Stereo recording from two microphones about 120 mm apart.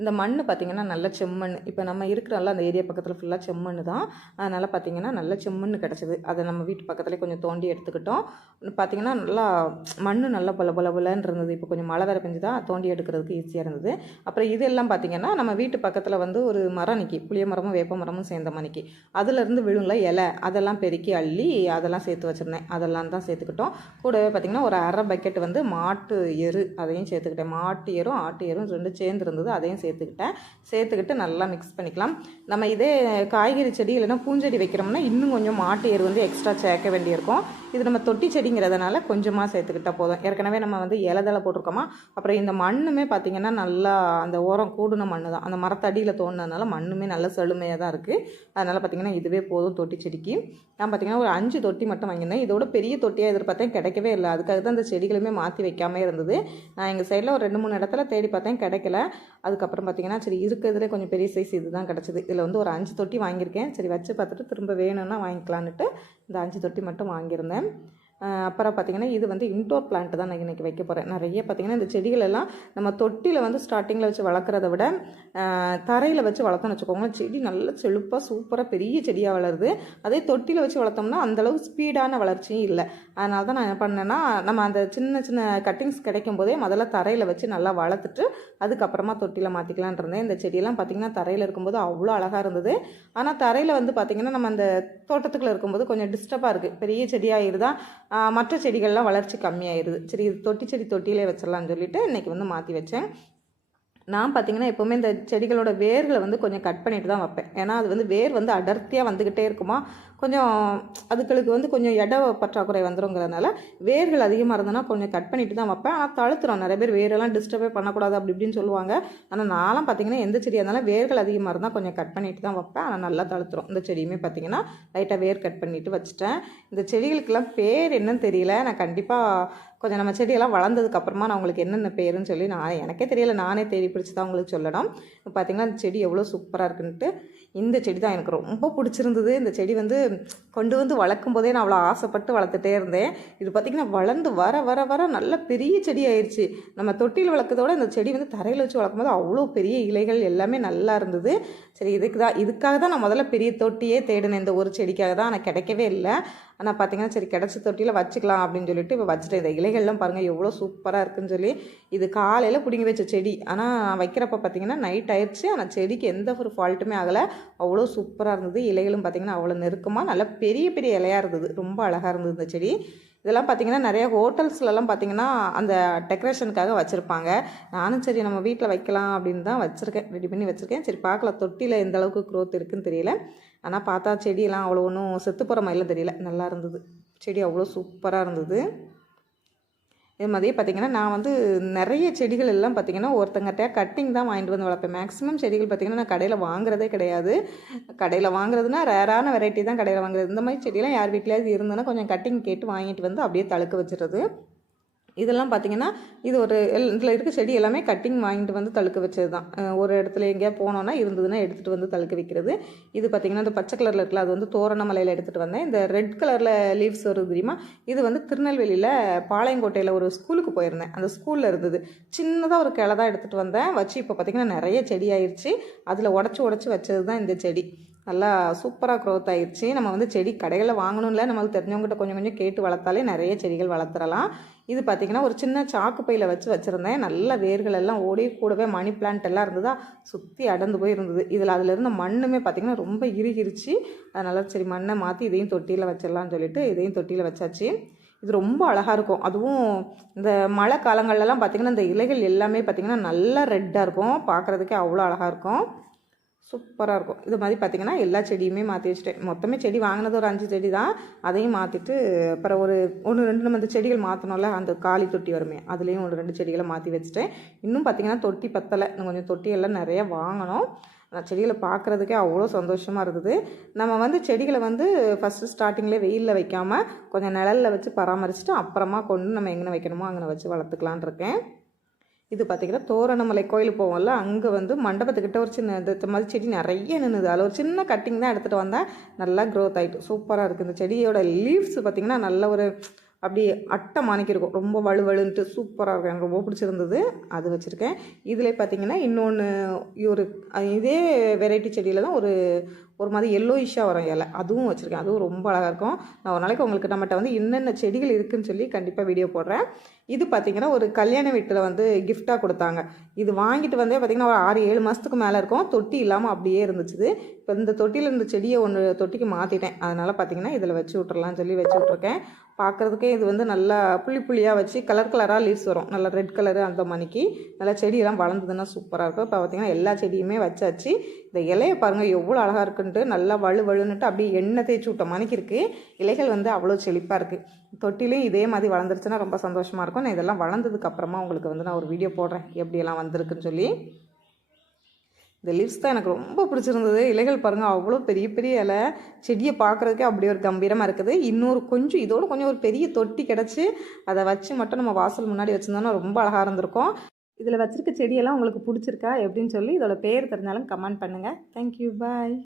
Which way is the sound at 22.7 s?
10° right (ahead or behind).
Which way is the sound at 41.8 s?
10° right (ahead or behind).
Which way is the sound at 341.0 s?
Centre (ahead or behind).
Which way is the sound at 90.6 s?
10° right (ahead or behind).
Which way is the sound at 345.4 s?
5° right (ahead or behind).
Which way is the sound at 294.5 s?
5° right (ahead or behind).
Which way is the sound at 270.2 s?
Centre (ahead or behind).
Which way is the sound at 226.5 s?
10° right (ahead or behind).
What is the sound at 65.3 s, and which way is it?
A woman's voice, 15° right (ahead or behind).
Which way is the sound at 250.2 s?
15° right (ahead or behind).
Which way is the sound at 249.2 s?
Centre (ahead or behind).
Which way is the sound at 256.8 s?
10° right (ahead or behind).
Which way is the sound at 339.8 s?
10° right (ahead or behind).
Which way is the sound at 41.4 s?
5° left (ahead or behind).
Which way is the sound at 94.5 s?
15° right (ahead or behind).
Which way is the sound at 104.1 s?
10° right (ahead or behind).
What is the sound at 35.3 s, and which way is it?
A woman's voice, 5° right (ahead or behind).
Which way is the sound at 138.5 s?
Centre (ahead or behind).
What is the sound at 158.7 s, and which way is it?
A woman's voice, 10° right (ahead or behind).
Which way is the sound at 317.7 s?
10° right (ahead or behind).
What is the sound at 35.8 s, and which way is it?
A woman's voice, 15° right (ahead or behind).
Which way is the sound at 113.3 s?
15° right (ahead or behind).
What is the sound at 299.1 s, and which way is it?
A woman's voice, centre (ahead or behind).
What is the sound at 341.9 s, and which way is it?
Speech, 10° right (ahead or behind).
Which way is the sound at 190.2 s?
5° right (ahead or behind).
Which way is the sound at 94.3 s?
5° right (ahead or behind).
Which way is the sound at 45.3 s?
10° right (ahead or behind).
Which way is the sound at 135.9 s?
10° right (ahead or behind).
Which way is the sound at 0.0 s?
10° right (ahead or behind).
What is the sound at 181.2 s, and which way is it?
A woman's voice, 5° right (ahead or behind).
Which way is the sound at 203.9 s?
5° right (ahead or behind).